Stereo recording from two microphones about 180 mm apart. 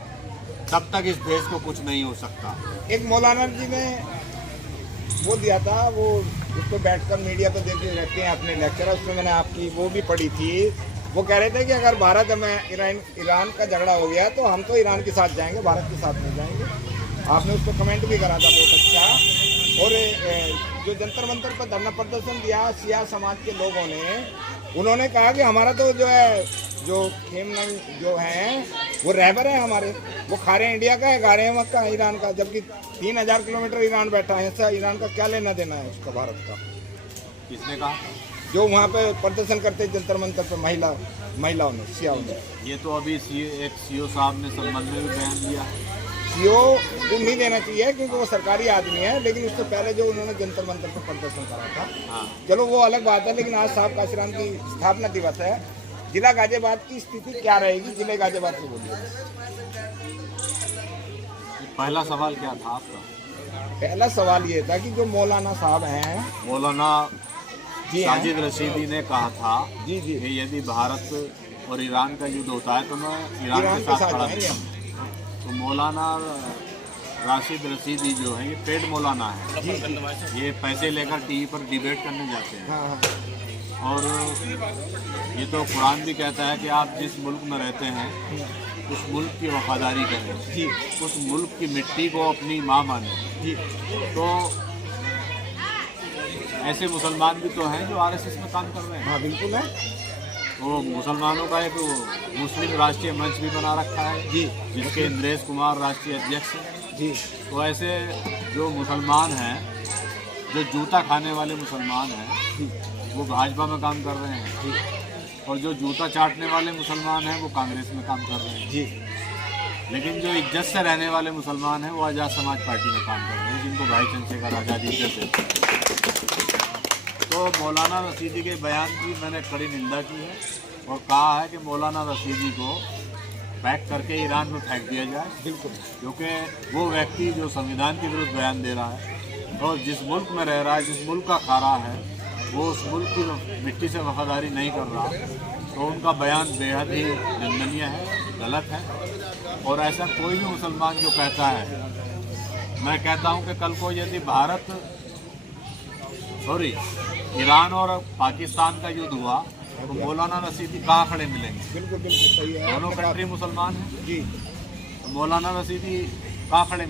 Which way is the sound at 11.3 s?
50° right (ahead or behind).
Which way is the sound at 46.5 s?
45° right (ahead or behind).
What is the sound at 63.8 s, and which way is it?
Speech, 45° right (ahead or behind).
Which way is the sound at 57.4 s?
30° right (ahead or behind).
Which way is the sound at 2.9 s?
50° right (ahead or behind).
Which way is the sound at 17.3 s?
45° right (ahead or behind).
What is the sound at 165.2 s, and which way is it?
A man's voice, 5° left (ahead or behind).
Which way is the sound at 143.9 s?
10° left (ahead or behind).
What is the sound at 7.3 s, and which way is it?
A man's voice, 45° right (ahead or behind).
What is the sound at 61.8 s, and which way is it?
Speech, centre (ahead or behind).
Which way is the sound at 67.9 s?
40° right (ahead or behind).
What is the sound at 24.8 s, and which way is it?
Speech, 50° right (ahead or behind).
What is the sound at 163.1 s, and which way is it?
A man's voice, centre (ahead or behind).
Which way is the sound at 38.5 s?
45° right (ahead or behind).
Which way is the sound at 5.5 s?
50° right (ahead or behind).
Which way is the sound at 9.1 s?
40° right (ahead or behind).